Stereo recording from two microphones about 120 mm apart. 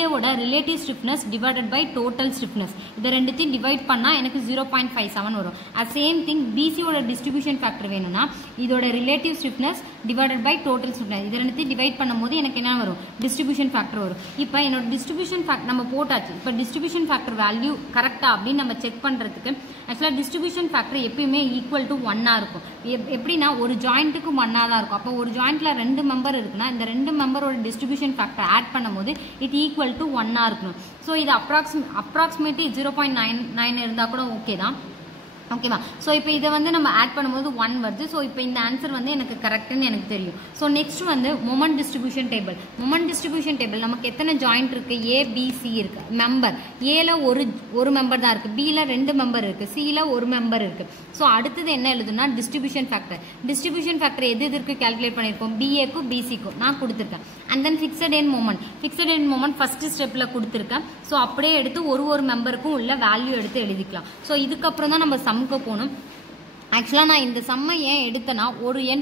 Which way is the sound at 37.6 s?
45° right (ahead or behind).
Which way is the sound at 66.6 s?
70° right (ahead or behind).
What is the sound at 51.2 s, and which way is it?
A woman's voice, 90° right.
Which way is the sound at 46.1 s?
90° right.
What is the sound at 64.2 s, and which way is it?
A woman's voice, 45° right (ahead or behind).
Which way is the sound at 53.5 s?
90° right.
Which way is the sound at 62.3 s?
50° right (ahead or behind).